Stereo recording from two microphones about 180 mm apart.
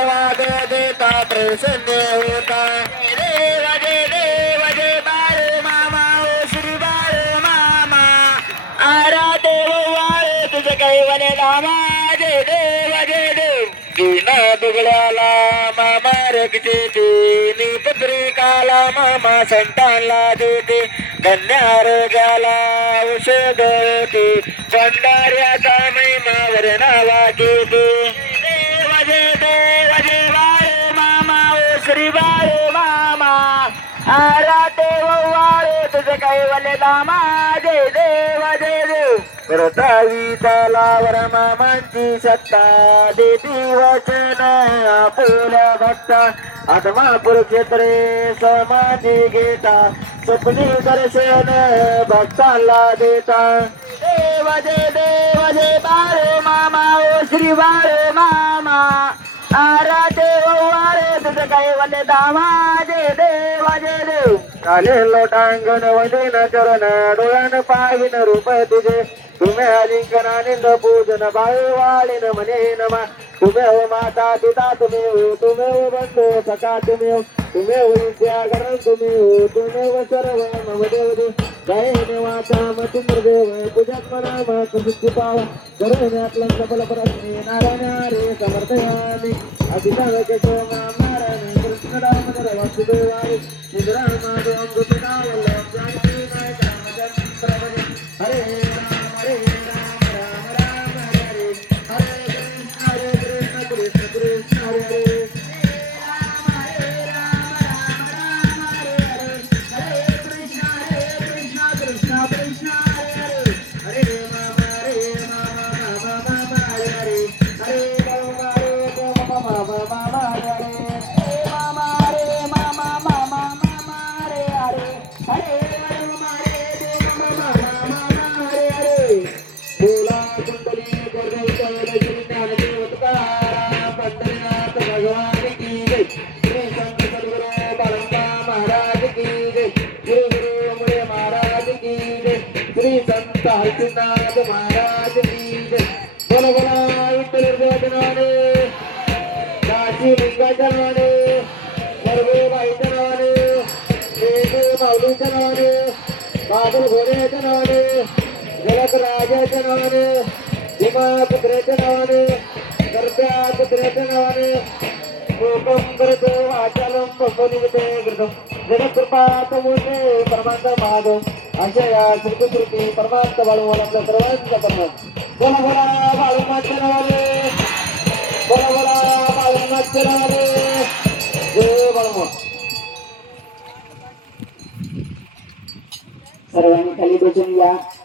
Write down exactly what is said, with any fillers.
देता प्रसन्न होता देव देव जय बाळू मामा ओ श्री बाळू मामा आराधे वाळे तुझे कैवले धामा जय देव जय देव गिना बिगड्याला मामा रगते देनी पत्रिकाला मामा संतानला देते कन्या रोगाला औषध होते भंडाऱ्याचा महिमावर नावा घेते देव जय देव जय बाळू मामा ओ श्री बाळू मामा आराधे वाळे तुझे कैवले धामा जय देव जय देव परतावी चालावर मामांची सत्ता देती वचन आपुल्या भक्ता आत्मापूर क्षेत्रे समाधी घेता स्वप्नी दर्शन भक्ताला देता देव जय देव जय बाळू मामा ओ श्री बाळू मामा आराधे वाळे तुझे कैवले धामा जय देव जय देव काले लोटांगण वंदन चरण डोळ्यान पाविन रूप तुझे तुम्ही अलिंगन आनंद पूजन बाळू वाळीन म्हणे नमा तुम्ही हो माता पिता तुम्ही हो तुम्ही हो बंधू सखा तुम्ही हो तुम्ही हो विद्यागरण तुम्ही हो तुम्ही हो सर्व नवदेव जय देवाचा मतिंद्रदेव पूजक मनामा सुखी पावा करुण्यातलं सबल परस्मे नारायण रे समर्थयामी अभिषेक सोमाम नारायण कृष्ण दामोदर वासुदेवाय श्रीराम माधव अमृतदा वल्लभ जानकी नायक रामचंद्र हरे राम हरे राम राम राम हरे हरे हरे कृष्ण हरे कृष्ण कृष्ण कृष्ण हरे हरे राम हरे राम राम राम हरे हरे हरे कृष्ण हरे कृष्ण कृष्ण कृष्ण हरे हरे हरे राम हरे राम राम राम हरे हरे हरे राम हरे राम राम राम हरे हरे राम हरे राम राम राम हरे हरे हरे राम हरे राम राम राम हरे हरे बोला कुंडली गोविंद ज्ञानदेव तुकाराम पंढरीनाथ भगवान की जय श्री संत सद्गुरु बाळंबा महाराज की जय श्री गुरु मुळे महाराज की जय श्री संत हरिनाथ महाराज की जय बोला बोला विठ्ठल हृदयनाने काशी लिंगाच्या नावाने सर्वे बाईच्या नावाने देवी माऊलीच्या नावाने बादल घोड्याच्या नावाने जलक राजाच्या नावाने भीमा पुत्राच्या नावाने करप्या पुत्राच्या नावाने कोकम करतो आचालम पपनिते कृतम जगत्कृपात मोठे परमानंद महादेव अशा या श्रुती परमानंद बाळू आपल्या सर्वांचा परमानंद बोला बोला बाळूमाच्या नावाने बोला बोला बाळूमाच्या नावाने जय बाळूमा सर्वांनी खाली बसून या.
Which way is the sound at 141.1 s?
60° left (ahead or behind).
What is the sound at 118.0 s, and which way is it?
Music, 70° left (ahead or behind).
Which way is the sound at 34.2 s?
20° left (ahead or behind).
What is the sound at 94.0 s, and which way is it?
Music, 65° left (ahead or behind).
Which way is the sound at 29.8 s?
40° left (ahead or behind).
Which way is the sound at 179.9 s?
45° left (ahead or behind).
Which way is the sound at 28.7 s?
45° left (ahead or behind).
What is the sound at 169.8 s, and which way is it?
Speech, 40° left (ahead or behind).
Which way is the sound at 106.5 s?
75° left (ahead or behind).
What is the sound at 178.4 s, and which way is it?
Music, 45° left (ahead or behind).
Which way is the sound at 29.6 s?
60° left (ahead or behind).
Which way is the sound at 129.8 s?
45° left (ahead or behind).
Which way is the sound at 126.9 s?
85° left.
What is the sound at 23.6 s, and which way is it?
Music, 75° left (ahead or behind).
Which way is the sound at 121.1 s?
Centre (ahead or behind).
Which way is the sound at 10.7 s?
45° left (ahead or behind).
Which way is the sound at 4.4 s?
25° left (ahead or behind).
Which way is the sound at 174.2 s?
35° left (ahead or behind).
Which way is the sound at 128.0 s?
75° left (ahead or behind).